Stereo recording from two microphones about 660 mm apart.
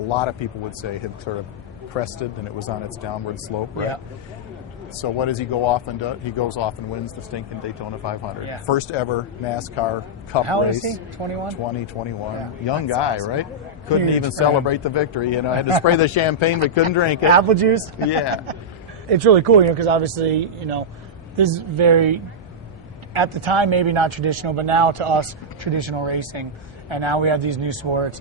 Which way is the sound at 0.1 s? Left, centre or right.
Left.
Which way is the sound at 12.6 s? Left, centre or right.
Left.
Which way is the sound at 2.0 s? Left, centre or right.
Left.